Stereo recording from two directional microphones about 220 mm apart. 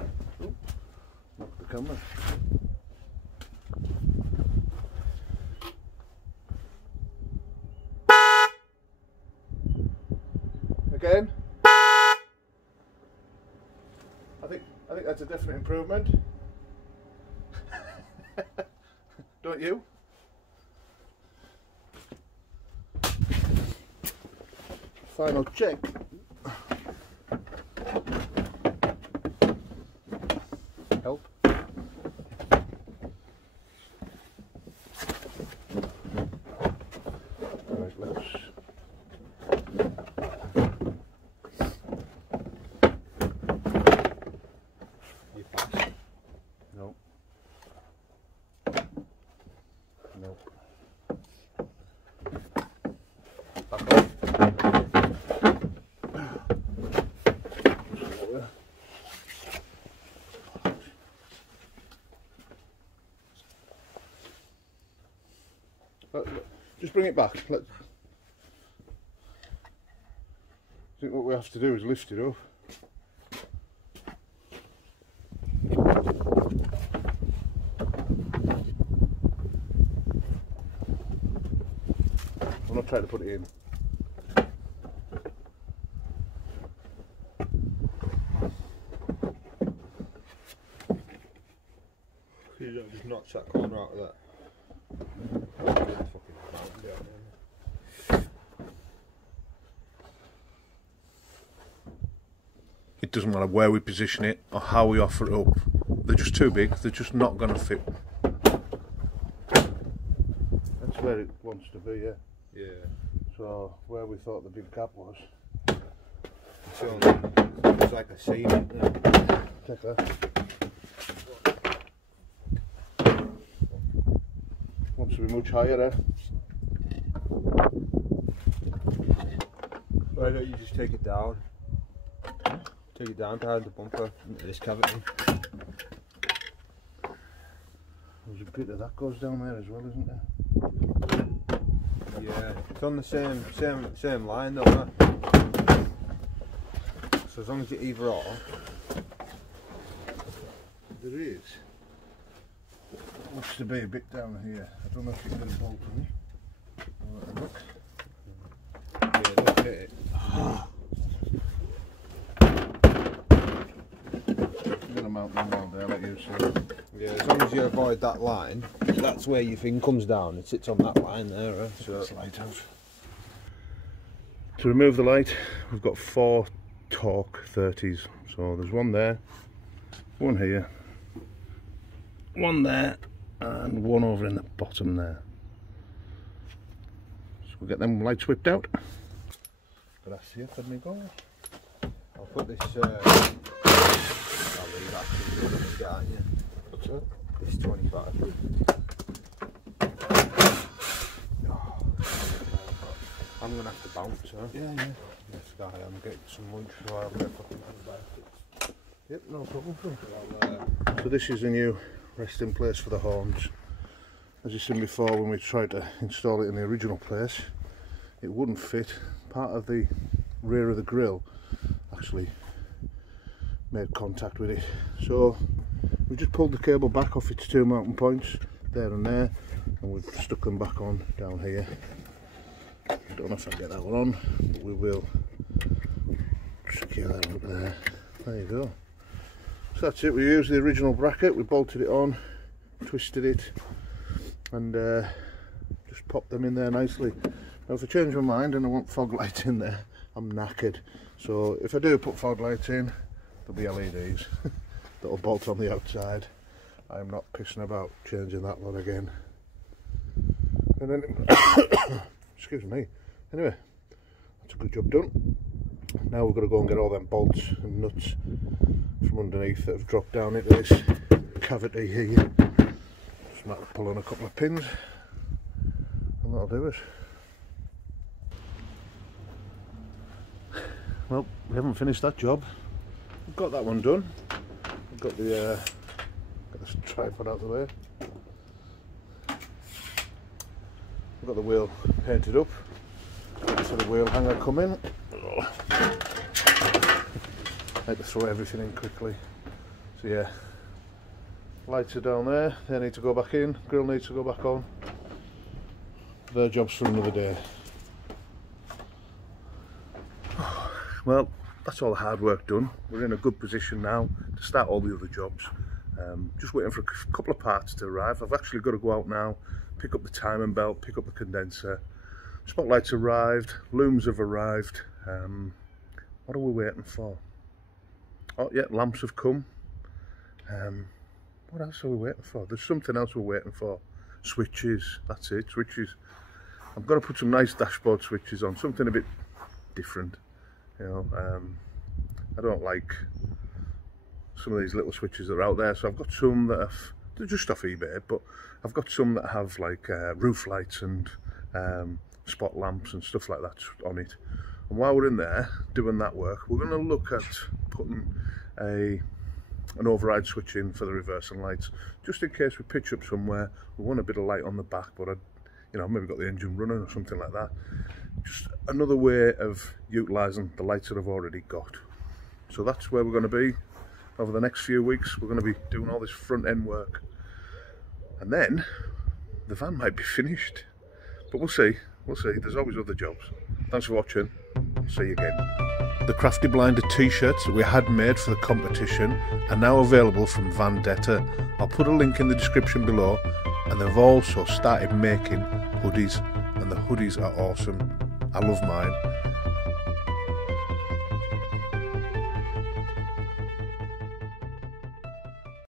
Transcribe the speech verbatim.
Oh, knock the camera. Again. I think I think that's a definite improvement. Don't you? Final check. Help. Right, let's. You pass? No. No. Back up. Just bring it back. Let's. I think what we have to do is lift it up. I'm not trying to put it in. You don't just notch that corner out of that. It doesn't matter where we position it or how we offer it up, they're just too big, they're just not going to fit. That's where it wants to be, yeah. Yeah. So where we thought the big gap was. It's, on, it's like a seam, isn't it? Take that. Wants to be much higher, eh? Why don't you just take it down? Take it down behind the bumper into this cavity. There's a bit of that goes down there as well, isn't there? Yeah, it's on the same same same line though, isn't it? So as long as you either or. There is. Looks to be a bit down here. I don't know if you can get a bolt on it. I'll look. Yeah, look at it. I'm going to mount them down there, let you see. Yeah, as long as you avoid that line, that's where your thing comes down. It sits on that line there. Right? So that's light out. To remove the light, we've got four Torque thirties. So there's one there, one here, one there, and one over in the bottom there. So we'll get them lights whipped out. Gracias, amigo. I'll put this. Uh, I'll leave that to the guy, yeah. What's that? This twenty-five. Oh, I'm gonna have to bounce, huh? Yeah, yeah. This guy, I'm getting some lunch, so I'll get fucking antibiotics. Yep, no problem. I'll, uh, so this is a new resting place for the horns. As you've seen before, when we tried to install it in the original place, it wouldn't fit. Part of the rear of the grill actually made contact with it, so we just pulled the cable back off its two mounting points there and there, and we've stuck them back on down here. Don't know if I can get that one on, but we will secure that up there. There you go. So that's it. We used the original bracket, we bolted it on, twisted it, and uh, just popped them in there nicely. Now if I change my mind and I want fog lights in there, I'm knackered. So if I do put fog lights in, there'll be L E Ds that'll bolt on the outside. I'm not pissing about changing that lot again. And then, excuse me. Anyway, that's a good job done. Now we've got to go and get all them bolts and nuts from underneath that have dropped down into this cavity here. Just a matter of pulling a couple of pins, and that'll do it. Well, we haven't finished that job. We've got that one done. We've got the uh, got this tripod out of the way. We've got the wheel painted up. Ready for the wheel hanger come in. Oh. I had to throw everything in quickly. So yeah, lights are down there. They need to go back in. Grill needs to go back on. Their job's for another day. Well, that's all the hard work done. We're in a good position now to start all the other jobs. Um, just waiting for a couple of parts to arrive. I've actually got to go out now, pick up the timing belt, pick up the condenser. Spotlights arrived, looms have arrived. Um, what are we waiting for? Oh yeah, lamps have come. Um, what else are we waiting for? There's something else we're waiting for. Switches, that's it, switches. I'm going to put some nice dashboard switches on, something a bit different. You know, um, I don't like some of these little switches that are out there, so I've got some that have, they're just off eBay, but I've got some that have like uh, roof lights and um, spot lamps and stuff like that on it. And while we're in there doing that work, we're going to look at putting a an override switch in for the reversing lights, just in case we pitch up somewhere. We want a bit of light on the back, but I, you know, maybe got the engine running or something like that. Just another way of utilising the lights that I've already got. So that's where we're going to be over the next few weeks. We're going to be doing all this front end work, and then the van might be finished, but we'll see. We'll see. There's always other jobs. Thanks for watching. See you again. The Crafty Blinder t-shirts that we had made for the competition are now available from Vandetta. I'll put a link in the description below, and they've also started making hoodies, and the hoodies are awesome. I love mine.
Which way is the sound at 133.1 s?
20° left (ahead or behind).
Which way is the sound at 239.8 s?
15° right (ahead or behind).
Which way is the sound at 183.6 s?
15° left (ahead or behind).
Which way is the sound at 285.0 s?
15° left (ahead or behind).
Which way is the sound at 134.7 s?
5° right (ahead or behind).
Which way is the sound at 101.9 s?
30° left (ahead or behind).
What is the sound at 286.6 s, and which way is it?
Speech, 15° left (ahead or behind).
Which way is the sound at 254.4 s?
15° right (ahead or behind).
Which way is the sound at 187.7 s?
5° left (ahead or behind).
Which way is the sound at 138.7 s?
5° right (ahead or behind).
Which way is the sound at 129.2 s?
5° right (ahead or behind).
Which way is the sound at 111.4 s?
5° left (ahead or behind).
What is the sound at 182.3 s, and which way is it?
Speech, 30° left (ahead or behind).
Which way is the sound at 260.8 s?
10° right (ahead or behind).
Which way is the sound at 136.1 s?
Centre (ahead or behind).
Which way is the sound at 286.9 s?
25° left (ahead or behind).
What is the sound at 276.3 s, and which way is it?
Speech, 10° right (ahead or behind).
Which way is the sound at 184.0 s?
5° right (ahead or behind).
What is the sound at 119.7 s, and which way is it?
Speech, 30° left (ahead or behind).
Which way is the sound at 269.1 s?
15° right (ahead or behind).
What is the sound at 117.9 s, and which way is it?
Speech, 40° right (ahead or behind).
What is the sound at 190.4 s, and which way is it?
Speech, 35° right (ahead or behind).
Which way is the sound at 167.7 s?
20° left (ahead or behind).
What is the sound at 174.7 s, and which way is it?
Speech, 10° left (ahead or behind).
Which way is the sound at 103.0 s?
Centre (ahead or behind).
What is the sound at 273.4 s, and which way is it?
Speech, 15° right (ahead or behind).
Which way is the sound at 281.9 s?
30° left (ahead or behind).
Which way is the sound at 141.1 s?
Centre (ahead or behind).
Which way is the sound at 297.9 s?
15° left (ahead or behind).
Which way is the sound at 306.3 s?
25° left (ahead or behind).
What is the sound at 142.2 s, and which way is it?
Speech, 15° left (ahead or behind).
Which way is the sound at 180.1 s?
15° left (ahead or behind).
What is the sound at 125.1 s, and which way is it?
Speech, 25° left (ahead or behind).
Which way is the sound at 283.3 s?
10° left (ahead or behind).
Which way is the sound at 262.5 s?
10° right (ahead or behind).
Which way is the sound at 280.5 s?
10° left (ahead or behind).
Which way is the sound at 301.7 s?
5° left (ahead or behind).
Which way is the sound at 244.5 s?
15° right (ahead or behind).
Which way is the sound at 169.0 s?
40° left (ahead or behind).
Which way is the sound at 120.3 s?
45° right (ahead or behind).